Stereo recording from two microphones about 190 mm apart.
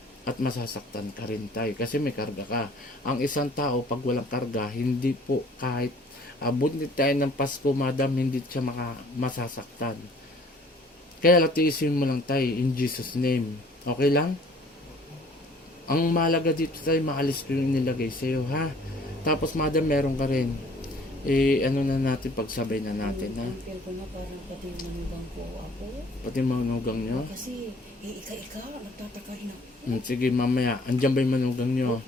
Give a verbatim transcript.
at masasaktan ka rin tayo kasi may karga ka. Ang isang tao pag walang karga, hindi po kahit abot uh, tayo ng Pasko, madam, hindi siya maka, masasaktan. Kaya latiisin mo lang tayo in Jesus name. Okay lang? Ang mahalaga dito tayo, maalis ko yung nilagay sa'yo, ha? Tapos madam, meron ka rin. Eh, ano na natin, pagsabay na natin, ha? Feel ko na parang pati manugang ko ako. Pati manugang nyo? Kasi, eh, ika-ika, nagtataka rin ako. Hmm, sige, mamaya. Andyan ba yung manugang nyo?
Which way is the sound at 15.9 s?
50° left (ahead or behind).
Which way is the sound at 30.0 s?
50° left (ahead or behind).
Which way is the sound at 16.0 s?
50° left (ahead or behind).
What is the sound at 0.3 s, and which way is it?
Speech, 50° left (ahead or behind).